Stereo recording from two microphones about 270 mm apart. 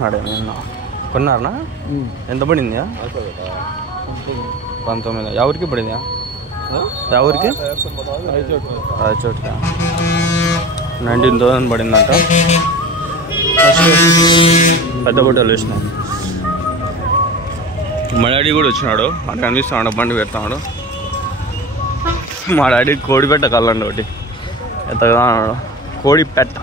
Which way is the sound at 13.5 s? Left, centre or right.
Centre.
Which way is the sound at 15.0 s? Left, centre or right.
Centre.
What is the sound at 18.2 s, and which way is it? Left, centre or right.
Speech, centre.